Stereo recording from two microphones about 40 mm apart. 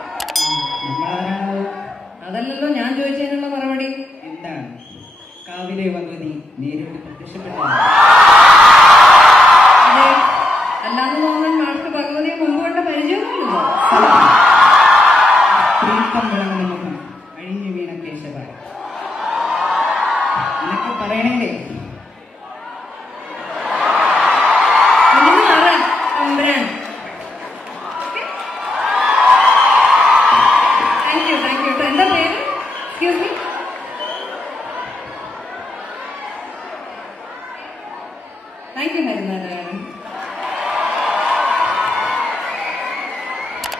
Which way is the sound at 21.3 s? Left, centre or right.
Right.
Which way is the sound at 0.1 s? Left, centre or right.
Centre.